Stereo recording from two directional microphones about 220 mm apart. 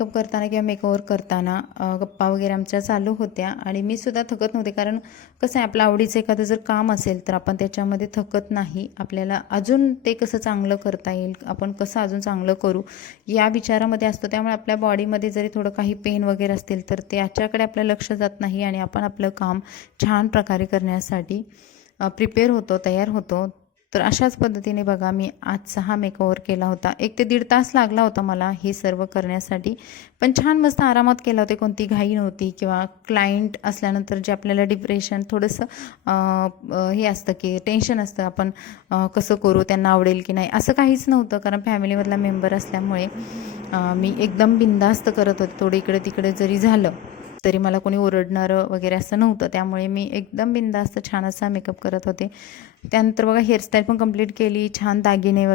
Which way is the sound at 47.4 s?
45° left (ahead or behind).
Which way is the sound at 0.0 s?
40° left (ahead or behind).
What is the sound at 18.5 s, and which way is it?
A woman's voice, 45° left (ahead or behind).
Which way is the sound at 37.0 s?
40° left (ahead or behind).